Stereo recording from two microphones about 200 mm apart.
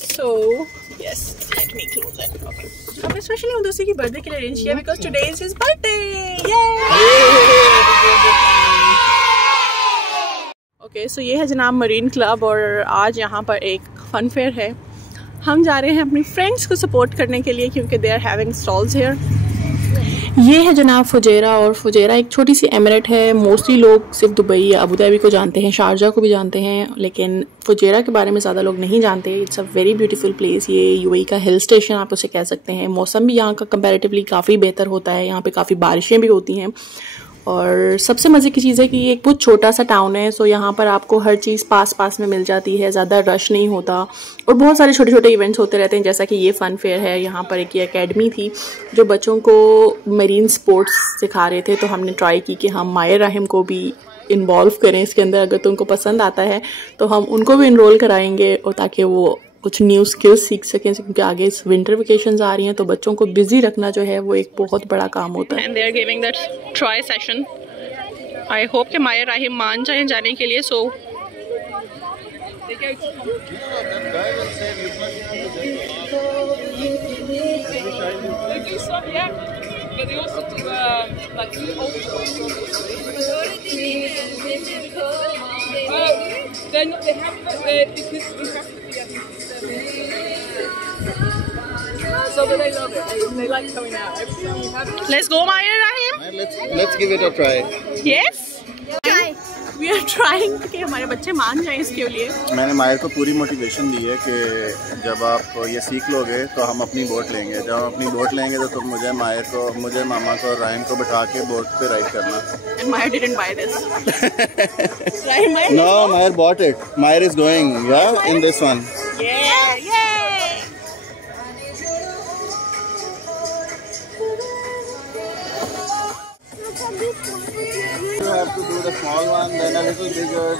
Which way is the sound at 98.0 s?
5° left (ahead or behind).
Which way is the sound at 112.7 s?
Centre (ahead or behind).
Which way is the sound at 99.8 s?
Centre (ahead or behind).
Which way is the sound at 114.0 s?
50° left (ahead or behind).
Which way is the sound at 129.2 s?
30° right (ahead or behind).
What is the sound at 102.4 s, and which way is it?
Speech, 25° left (ahead or behind).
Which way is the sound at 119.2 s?
35° left (ahead or behind).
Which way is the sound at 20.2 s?
30° right (ahead or behind).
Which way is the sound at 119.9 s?
5° left (ahead or behind).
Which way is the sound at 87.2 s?
60° left (ahead or behind).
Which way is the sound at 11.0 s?
10° right (ahead or behind).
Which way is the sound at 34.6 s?
20° right (ahead or behind).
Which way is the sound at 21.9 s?
25° right (ahead or behind).